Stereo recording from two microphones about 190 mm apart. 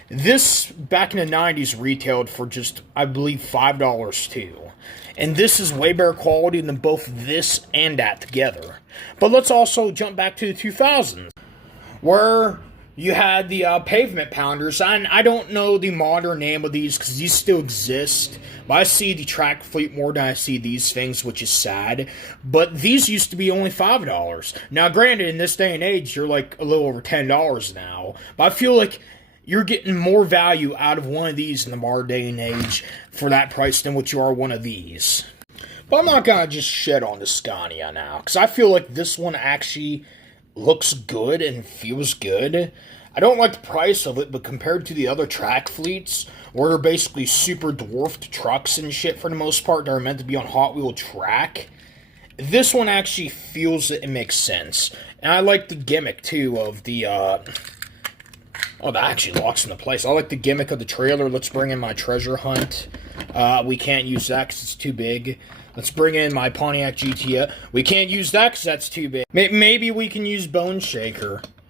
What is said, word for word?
This, back in the nineties, retailed for just, I believe, five dollars too. And this is way better quality than both this and that together. But let's also jump back to the two thousands, where you had the uh, pavement pounders. And I don't know the modern name of these because these still exist. But I see the track fleet more than I see these things, which is sad. But these used to be only five dollars. Now, granted, in this day and age, you're like a little over ten dollars now. But I feel like you're getting more value out of one of these in the modern day and age for that price than what you are one of these. But I'm not going to just shit on the Scania now, because I feel like this one actually looks good and feels good. I don't like the price of it, but compared to the other track fleets, where they're basically super dwarfed trucks and shit for the most part that are meant to be on Hot Wheel track, this one actually feels it and makes sense. And I like the gimmick, too, of the, uh... Oh, that actually locks into place. I like the gimmick of the trailer. Let's bring in my treasure hunt. Uh, we can't use that because it's too big. Let's bring in my Pontiac G T A. We can't use that because that's too big. Maybe we can use Bone Shaker.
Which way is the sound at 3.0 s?
50° left (ahead or behind).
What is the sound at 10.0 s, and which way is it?
Speech, 45° left (ahead or behind).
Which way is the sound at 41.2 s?
45° left (ahead or behind).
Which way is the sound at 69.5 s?
45° left (ahead or behind).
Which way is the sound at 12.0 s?
35° left (ahead or behind).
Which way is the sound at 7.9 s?
50° left (ahead or behind).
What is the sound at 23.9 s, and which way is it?
Speech, 50° left (ahead or behind).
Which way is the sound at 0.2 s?
50° left (ahead or behind).